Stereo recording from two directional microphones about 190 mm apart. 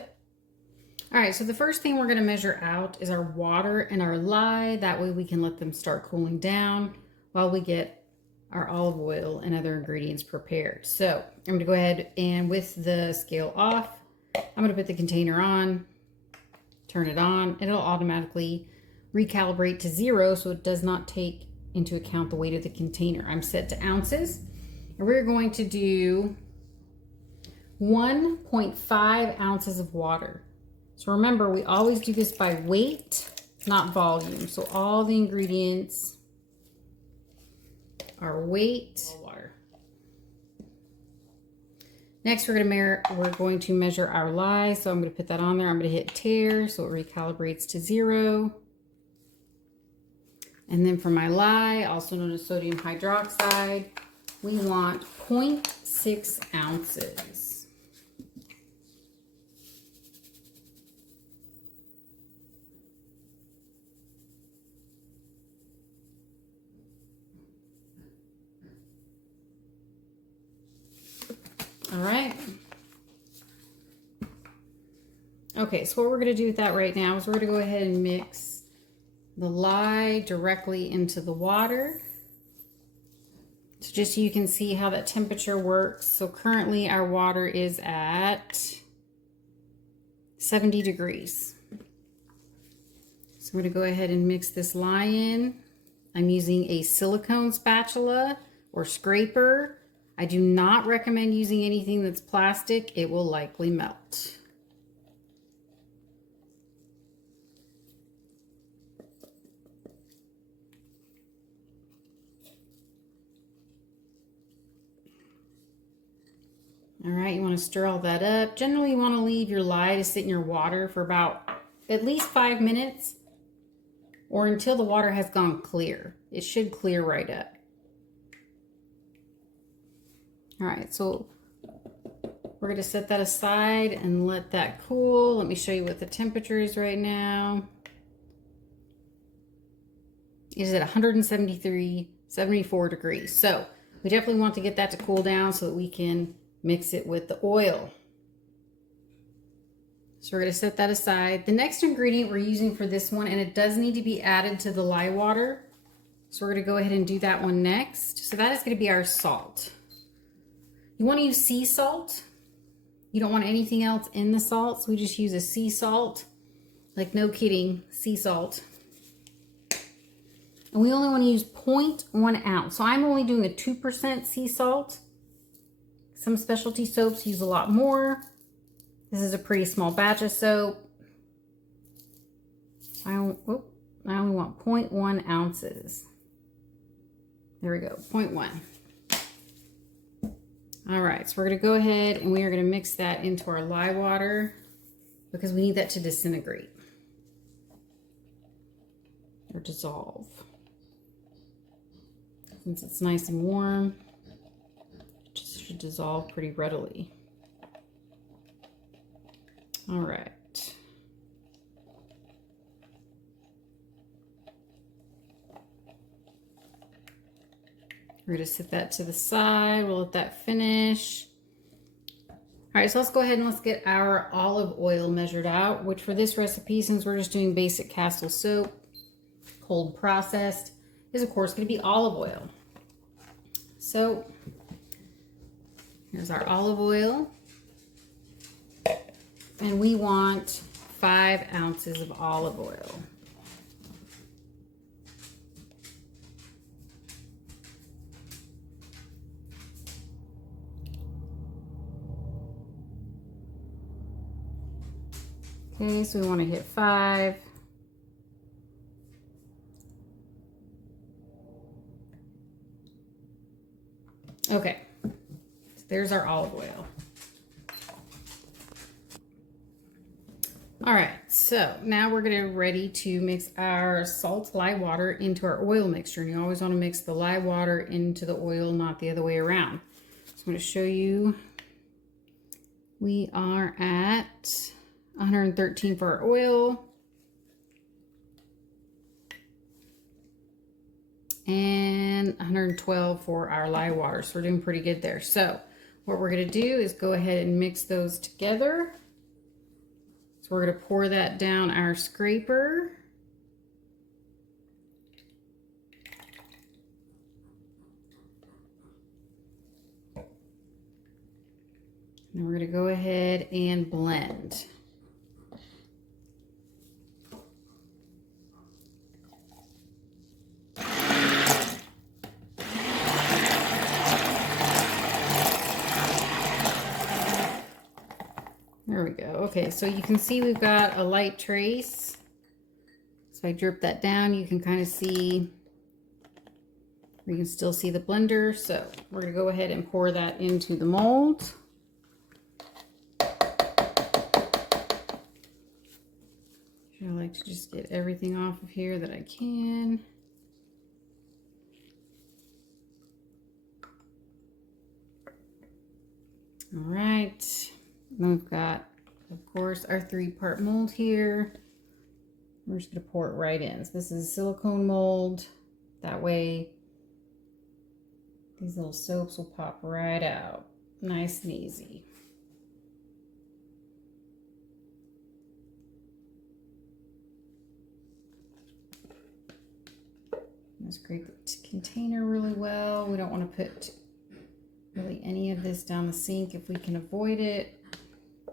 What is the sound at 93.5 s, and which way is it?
Speech, 50° left (ahead or behind).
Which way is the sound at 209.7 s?
35° left (ahead or behind).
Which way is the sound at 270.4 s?
35° left (ahead or behind).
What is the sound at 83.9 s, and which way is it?
Speech, 50° left (ahead or behind).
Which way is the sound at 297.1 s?
45° left (ahead or behind).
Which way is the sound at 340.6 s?
20° left (ahead or behind).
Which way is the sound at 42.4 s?
50° left (ahead or behind).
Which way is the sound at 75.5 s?
35° left (ahead or behind).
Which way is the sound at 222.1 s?
50° left (ahead or behind).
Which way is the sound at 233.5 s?
35° left (ahead or behind).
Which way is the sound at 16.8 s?
35° left (ahead or behind).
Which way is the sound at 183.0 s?
10° left (ahead or behind).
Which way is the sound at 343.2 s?
5° right (ahead or behind).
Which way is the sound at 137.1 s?
40° left (ahead or behind).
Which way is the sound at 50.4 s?
50° left (ahead or behind).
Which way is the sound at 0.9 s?
45° left (ahead or behind).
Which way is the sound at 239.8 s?
20° left (ahead or behind).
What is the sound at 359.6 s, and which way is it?
Speech, 50° left (ahead or behind).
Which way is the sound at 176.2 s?
10° left (ahead or behind).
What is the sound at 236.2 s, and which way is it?
Speech, 55° left (ahead or behind).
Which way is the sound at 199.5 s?
35° left (ahead or behind).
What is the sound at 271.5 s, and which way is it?
Speech, 45° left (ahead or behind).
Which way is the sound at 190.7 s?
50° left (ahead or behind).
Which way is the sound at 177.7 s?
10° left (ahead or behind).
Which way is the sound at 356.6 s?
40° left (ahead or behind).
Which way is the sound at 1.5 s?
55° left (ahead or behind).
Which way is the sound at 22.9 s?
35° left (ahead or behind).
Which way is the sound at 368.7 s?
30° left (ahead or behind).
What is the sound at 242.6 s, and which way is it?
Speech, 15° left (ahead or behind).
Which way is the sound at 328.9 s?
40° left (ahead or behind).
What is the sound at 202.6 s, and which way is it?
Speech, 35° left (ahead or behind).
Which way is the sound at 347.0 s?
45° left (ahead or behind).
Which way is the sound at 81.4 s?
35° left (ahead or behind).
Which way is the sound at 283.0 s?
45° left (ahead or behind).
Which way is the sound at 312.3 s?
40° left (ahead or behind).